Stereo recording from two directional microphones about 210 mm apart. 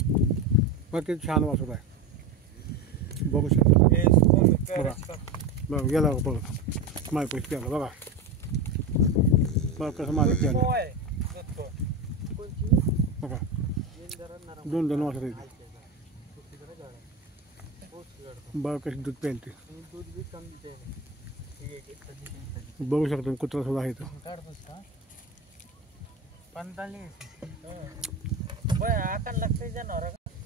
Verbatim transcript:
बाकी छान वासरू आहे बघू शकता बघा बघा गेला बघा माय पैसे गेला बघा बघा कसं मालक गेलं बघा दोन दोन वासरू आहेत बघा कशी दूध पेनते बघू शकता कुत्रा सुद्धा आहे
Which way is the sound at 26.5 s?
5° right (ahead or behind).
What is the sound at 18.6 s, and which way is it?
Speech, centre (ahead or behind).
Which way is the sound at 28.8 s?
40° right (ahead or behind).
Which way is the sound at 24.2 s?
25° left (ahead or behind).